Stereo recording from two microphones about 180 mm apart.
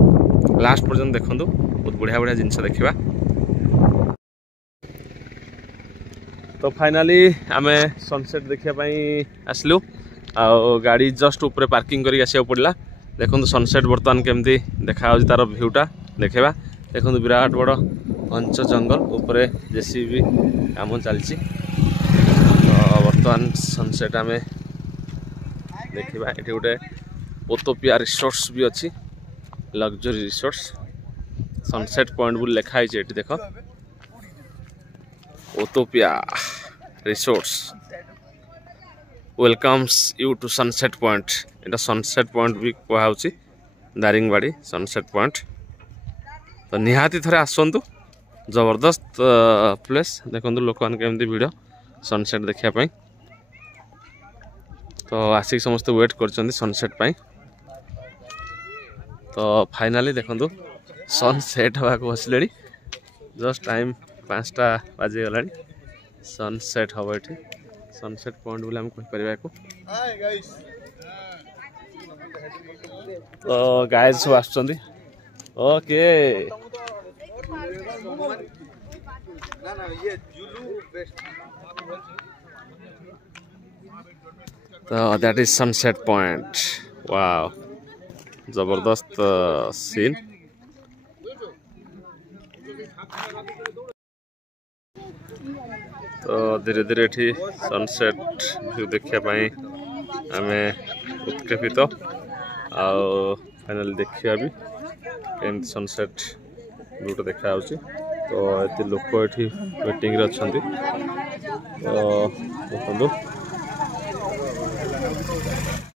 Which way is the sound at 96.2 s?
5° right (ahead or behind).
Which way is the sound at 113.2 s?
60° left (ahead or behind).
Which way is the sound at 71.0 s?
75° right (ahead or behind).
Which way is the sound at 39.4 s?
Centre (ahead or behind).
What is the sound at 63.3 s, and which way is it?
Speech, 5° left (ahead or behind).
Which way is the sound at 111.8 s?
25° right (ahead or behind).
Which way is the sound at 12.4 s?
10° left (ahead or behind).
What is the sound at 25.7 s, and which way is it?
Speech, centre (ahead or behind).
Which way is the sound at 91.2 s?
25° right (ahead or behind).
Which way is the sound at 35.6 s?
Centre (ahead or behind).